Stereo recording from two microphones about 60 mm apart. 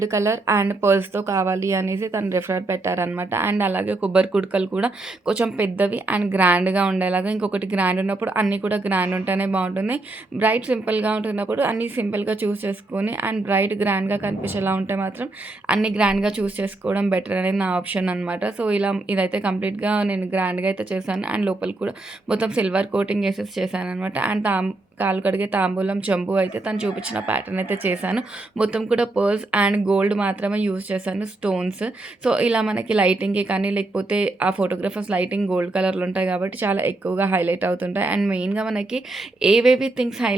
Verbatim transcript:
Colour and పర్ల్స్తో కావాలి అనేసి తను రెఫర్ పెట్టారనమాట. అండ్ అలాగే కొబ్బరి కుడకలు కూడా కొంచెం పెద్దవి అండ్ గ్రాండ్గా ఉండేలాగా, ఇంకొకటి గ్రాండ్ ఉన్నప్పుడు అన్నీ కూడా గ్రాండ్ ఉంటేనే బాగుంటుంది. బ్రైట్ సింపుల్గా ఉంటున్నప్పుడు అన్నీ సింపుల్గా చూస్ చేసుకొని అండ్ బ్రైట్ గ్రాండ్గా కనిపించేలా ఉంటే మాత్రం అన్ని గ్రాండ్గా చూస్ చేసుకోవడం బెటర్ అనేది నా ఆప్షన్ అనమాట. సో ఇలా ఇదైతే కంప్లీట్గా నేను గ్రాండ్గా అయితే చేశాను. అండ్ లోపల కూడా మొత్తం సిల్వర్ కోటింగ్ వేసేసి చేశాను అనమాట. అండ్ తాం కాలు కడిగే తాంబూలం చెంబు అయితే తను చూపించిన ప్యాటర్న్ అయితే చేశాను. మొత్తం కూడా పర్ల్స్ అండ్ గోల్డ్ మాత్రమే యూజ్ చేశాను, స్టోన్స్. సో ఇలా మనకి లైటింగ్కి కానీ లేకపోతే ఆ ఫోటోగ్రాఫర్స్ లైటింగ్ గోల్డ్ కలర్లు ఉంటాయి కాబట్టి చాలా ఎక్కువగా హైలైట్ అవుతుంటాయి. అండ్ మెయిన్గా మనకి ఏవేవి థింగ్స్ హైలైట్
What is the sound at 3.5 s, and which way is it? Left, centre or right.
A woman's voice, right.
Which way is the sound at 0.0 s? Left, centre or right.
Right.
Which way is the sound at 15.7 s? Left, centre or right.
Centre.